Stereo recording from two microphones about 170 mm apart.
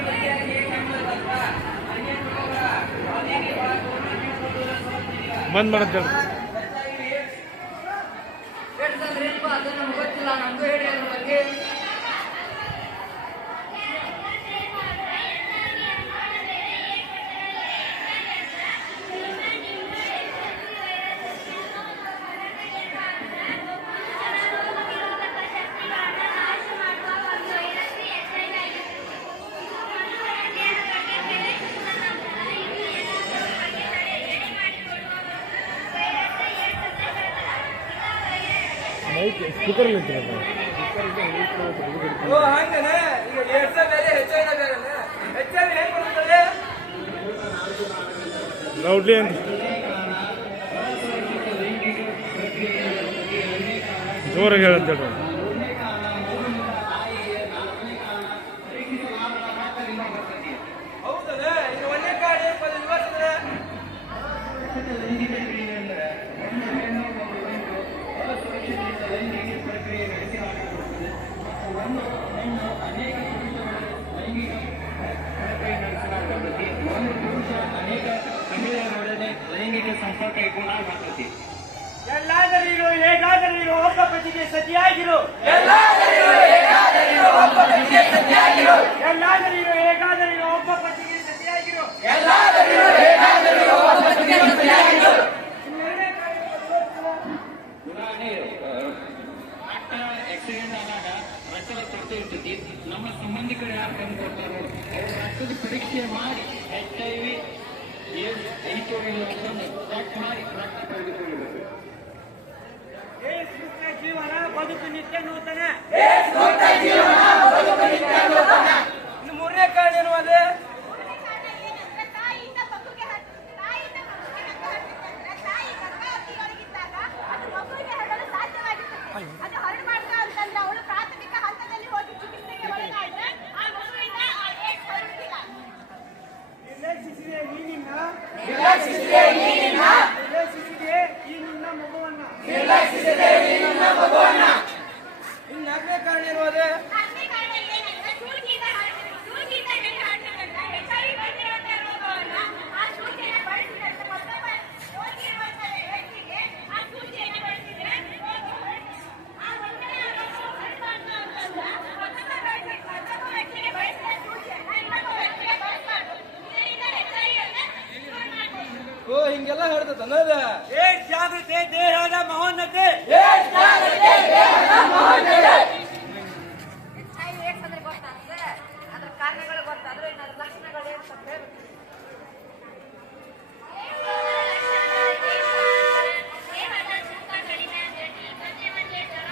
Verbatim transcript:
ಬಂದ್ ಮಾಡಂತ ಹೇಳಿ ಅದನ್ನು ಗೊತ್ತಿಲ್ಲ ನಮಗೂ ಹೇಳಿ ಅದ್ರ ಬಗ್ಗೆ ಸ್ಪೀಕರ್ ಲೌಡ್ಲಿ ಅಂತ ಜೋರಾಗಿ ಹೇಳಂತ ಲೈಂಗಿಕ ಸಂಪರ್ಕ ಗುಣಾಗುತ್ತದೆ. ಎಲ್ಲಾದರಿಗೂ ಹೇಗಾದರಿಗೂ ಒಬ್ಬ ಪತಿಗೆ ಸತಿಯಾಗಿರು. ಎಲ್ಲಾದರಿಗೂ ಹೇಗಾದರಿಗೂ ಒಬ್ಬ ಪತಿಗೆ ಸತಿಯಾಗಿರು. ಎಲ್ಲಾದರಿಗೂ ಹೇಗಾದರಿಗೂ ಒಬ್ಬ ಪತಿಗೆ ಸತಿಯಾಗಿರು. ಎಲ್ಲಾದರಿಗೂ ಹೇಗಾದರಿಗೂ ಒಬ್ಬ ಪತಿಗೆ ಸತಿಯಾಗಿರು. ಆಟ ಆಕ್ಸಿಡೆಂಟ್ ಆದಾಗ ರಕ್ತದ ಕೊರತೆ ಇರ್ತೈತಿ. ನಮ್ಮ ಸಂಬಂಧಿಕರು ಯಾರು ತಂದು ಕೊಡ್ತಾರೋ ಅವ್ರ ರಕ್ತದ ಪರೀಕ್ಷೆ ಮಾಡಿ ಎಚ್ ಐ ವಿ ಐದು ಚೆಕ್ ಮಾಡಿ ರಕ್ತ ಪಡೆದುಕೊಳ್ಳಬೇಕು. ಜೀವನ ಬದುಕು ನಿತ್ಯ ನೂತನ. ಇನ್ನು ಮೂರನೇ ಕಾರಣ ಏನು ಅದೇ ಹಿಂಗೆಲ್ಲ ಹೇಳ್ತದ ಜಾಗೃತಿ ದೇಹದ ಮಹೋನ್ನತೆ. ಅದ್ರ ಕಾರಣಗಳು ಗೊತ್ತಾದ್ರೆ ಲಕ್ಷಣಗಳು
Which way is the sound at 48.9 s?
15° right (ahead or behind).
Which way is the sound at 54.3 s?
5° right (ahead or behind).